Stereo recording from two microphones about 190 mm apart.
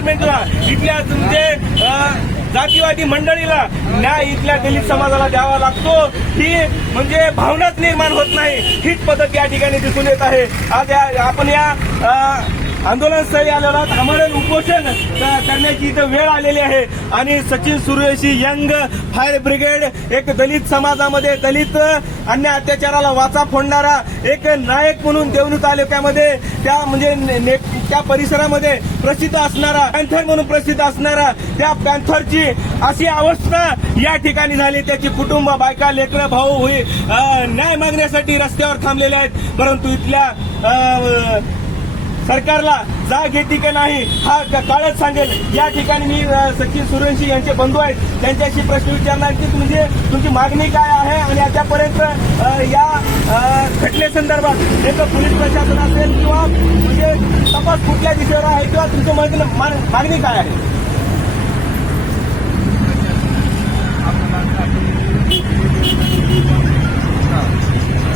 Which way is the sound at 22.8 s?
20° left (ahead or behind).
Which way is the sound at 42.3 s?
20° left (ahead or behind).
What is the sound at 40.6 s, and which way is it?
Speech, 20° left (ahead or behind).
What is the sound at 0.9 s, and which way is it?
A man's voice, 5° right (ahead or behind).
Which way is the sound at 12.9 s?
15° left (ahead or behind).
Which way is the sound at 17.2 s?
30° left (ahead or behind).